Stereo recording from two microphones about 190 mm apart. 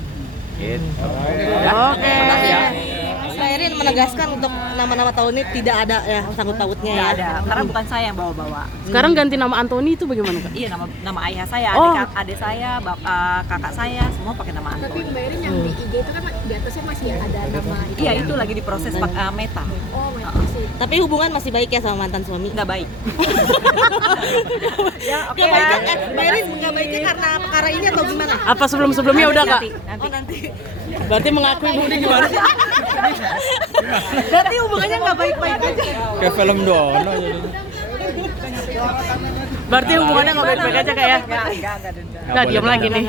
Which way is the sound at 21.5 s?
35° left (ahead or behind).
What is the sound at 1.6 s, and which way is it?
Speech, 15° right (ahead or behind).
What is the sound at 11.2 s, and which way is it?
Speech, 5° left (ahead or behind).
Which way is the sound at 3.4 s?
55° left (ahead or behind).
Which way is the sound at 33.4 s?
30° left (ahead or behind).